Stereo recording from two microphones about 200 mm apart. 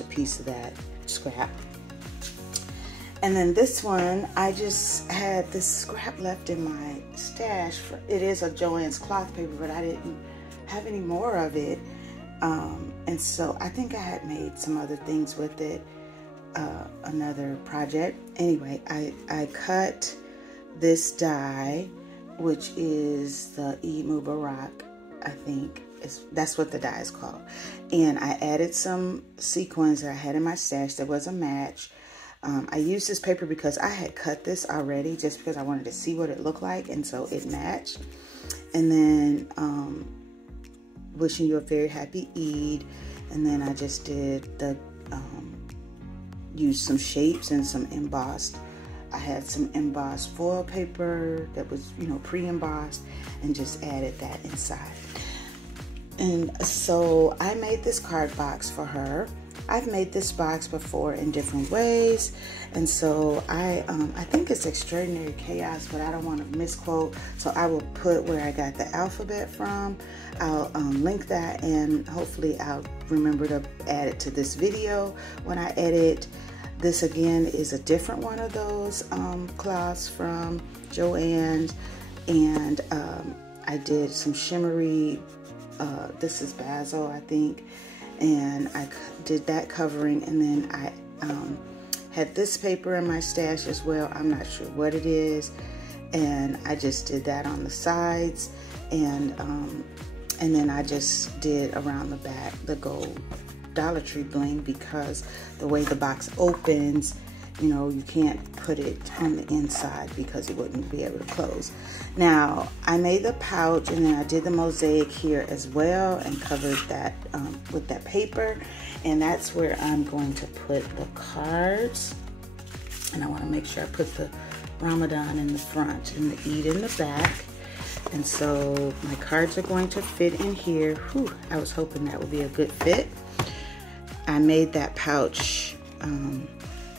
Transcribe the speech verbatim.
piece of that scrap. And then this one, I just had this scrap left in my stash. For, it is a Joann's cloth paper, but I didn't have any more of it. Um, and so I think I had made some other things with it, uh, another project. Anyway, I, I cut this die, which is the Eid Mubarak, I think. It's, that's what the die is called. And I added some sequins that I had in my stash. There was a match. Um, I used this paper because I had cut this already just because I wanted to see what it looked like, and so it matched. And then um, wishing you a very happy Eid. And then I just did the, um, used some shapes and some embossed. I had some embossed foil paper that was, you know, pre-embossed, and just added that inside. And so I made this card box for her. I've made this box before in different ways, and so I um, I think it's Extraordinary Chaos, but I don't want to misquote, so I will put where I got the alphabet from. I'll um, link that, and hopefully I'll remember to add it to this video when I edit. This again is a different one of those um, cloths from Joann's, and um, I did some shimmery, uh, this is basil, I think, and I did that covering, and then I um, had this paper in my stash as well. I'm not sure what it is, and I just did that on the sides, and um, and then I just did around the back the gold Dollar Tree bling, because the way the box opens, you know, you can't put it on the inside because it wouldn't be able to close. Now, I made the pouch, and then I did the mosaic here as well, and covered that um, with that paper, and that's where I'm going to put the cards. And I want to make sure I put the Ramadan in the front and the Eid in the back. And so my cards are going to fit in here. Whew, I was hoping that would be a good fit. I made that pouch um,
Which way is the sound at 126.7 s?
5° left (ahead or behind).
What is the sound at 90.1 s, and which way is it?
Music, 15° right (ahead or behind).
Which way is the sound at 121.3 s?
25° left (ahead or behind).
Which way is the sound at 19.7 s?
Centre (ahead or behind).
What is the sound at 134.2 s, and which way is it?
Speech, centre (ahead or behind).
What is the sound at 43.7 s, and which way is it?
Speech, 15° right (ahead or behind).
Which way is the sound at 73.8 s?
15° right (ahead or behind).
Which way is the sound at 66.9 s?
15° right (ahead or behind).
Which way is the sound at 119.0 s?
5° left (ahead or behind).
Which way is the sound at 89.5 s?
5° left (ahead or behind).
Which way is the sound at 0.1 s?
10° right (ahead or behind).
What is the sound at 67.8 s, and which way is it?
Speech, centre (ahead or behind).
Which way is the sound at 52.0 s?
Centre (ahead or behind).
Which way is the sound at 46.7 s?
15° right (ahead or behind).